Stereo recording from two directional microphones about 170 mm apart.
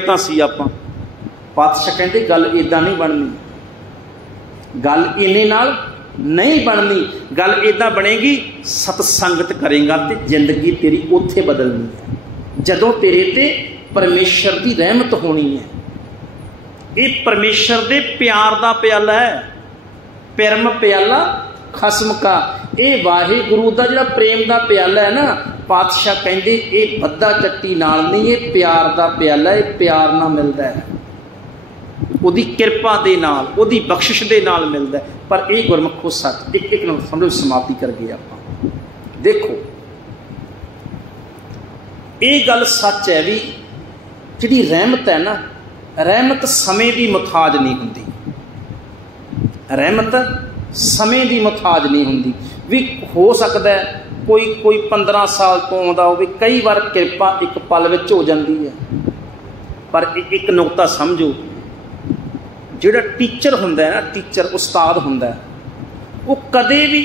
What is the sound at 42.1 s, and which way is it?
A man's voice, 10° right (ahead or behind).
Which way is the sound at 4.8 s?
20° right (ahead or behind).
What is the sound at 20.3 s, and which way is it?
A man's voice, 15° right (ahead or behind).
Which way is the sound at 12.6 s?
20° right (ahead or behind).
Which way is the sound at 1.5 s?
10° right (ahead or behind).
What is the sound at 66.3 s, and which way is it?
A man's voice, 15° right (ahead or behind).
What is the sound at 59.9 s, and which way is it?
A man's voice, 10° right (ahead or behind).